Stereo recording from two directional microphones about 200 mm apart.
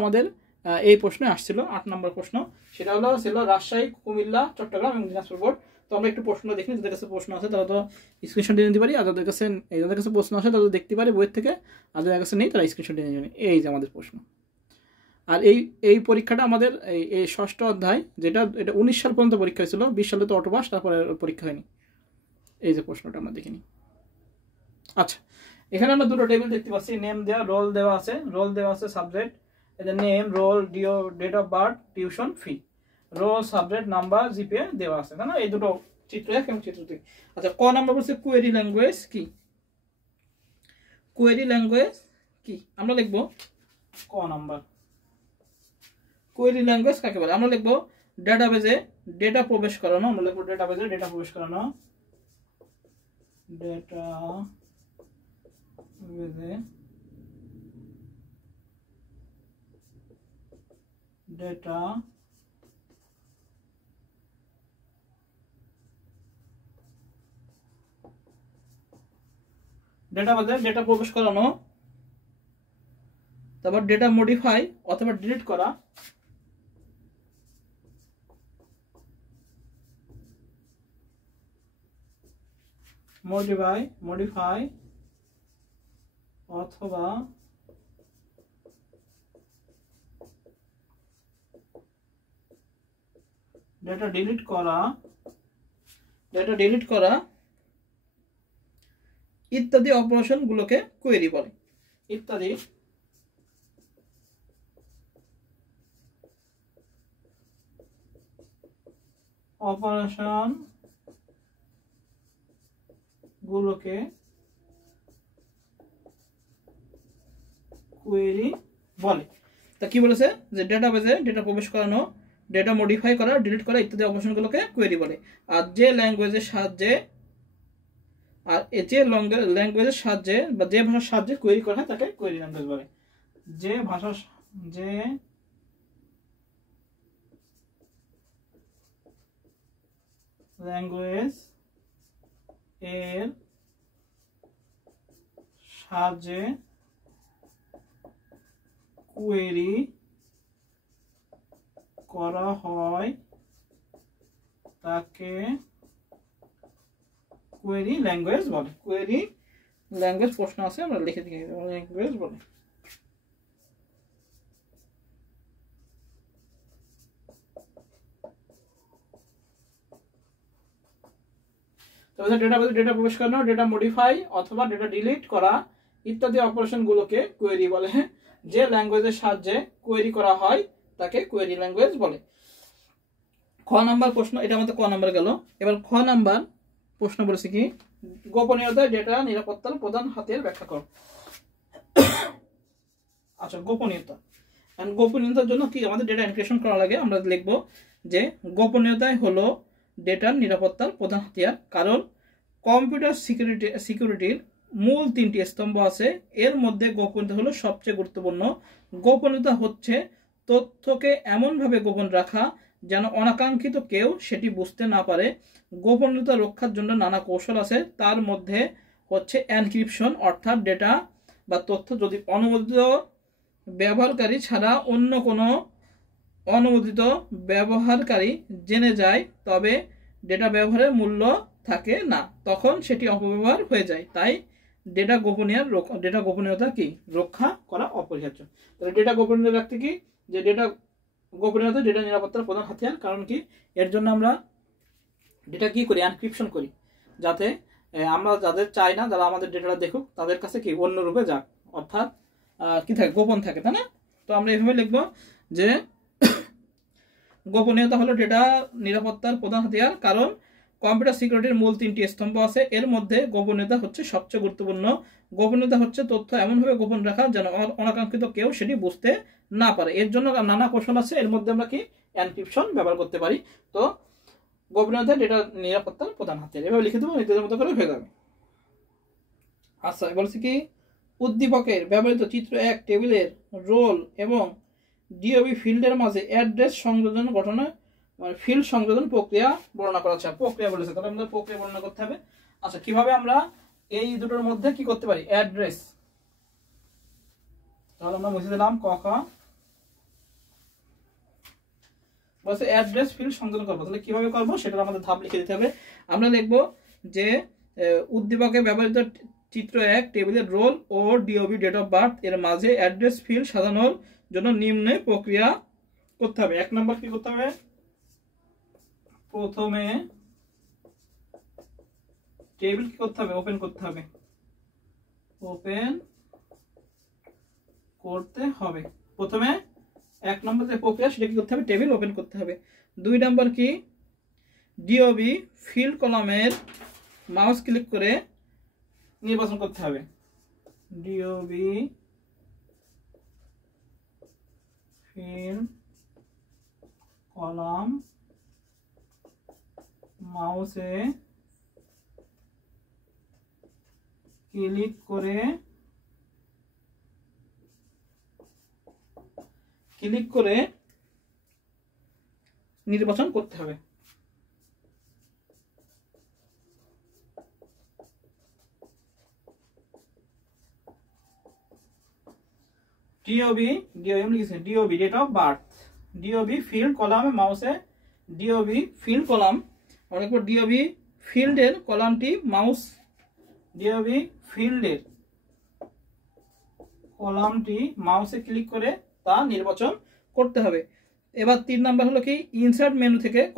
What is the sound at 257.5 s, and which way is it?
Speech, 45° right (ahead or behind).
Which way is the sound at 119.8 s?
45° right (ahead or behind).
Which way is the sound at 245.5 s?
25° right (ahead or behind).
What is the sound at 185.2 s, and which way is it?
Speech, 50° right (ahead or behind).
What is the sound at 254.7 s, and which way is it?
Speech, 50° right (ahead or behind).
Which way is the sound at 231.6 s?
50° right (ahead or behind).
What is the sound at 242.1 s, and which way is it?
Speech, 25° right (ahead or behind).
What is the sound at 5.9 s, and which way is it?
Speech, 35° right (ahead or behind).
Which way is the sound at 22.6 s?
45° right (ahead or behind).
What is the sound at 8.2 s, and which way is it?
Speech, 55° right (ahead or behind).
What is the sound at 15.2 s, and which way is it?
Speech, 45° right (ahead or behind).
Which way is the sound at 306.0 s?
50° right (ahead or behind).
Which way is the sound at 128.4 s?
50° right (ahead or behind).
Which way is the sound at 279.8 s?
40° right (ahead or behind).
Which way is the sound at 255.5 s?
50° right (ahead or behind).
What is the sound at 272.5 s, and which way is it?
Speech, 25° right (ahead or behind).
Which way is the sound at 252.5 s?
40° right (ahead or behind).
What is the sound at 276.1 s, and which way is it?
Speech, 25° right (ahead or behind).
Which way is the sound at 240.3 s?
40° right (ahead or behind).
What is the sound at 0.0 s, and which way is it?
Speech, 40° right (ahead or behind).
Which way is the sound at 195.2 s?
30° right (ahead or behind).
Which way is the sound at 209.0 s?
50° right (ahead or behind).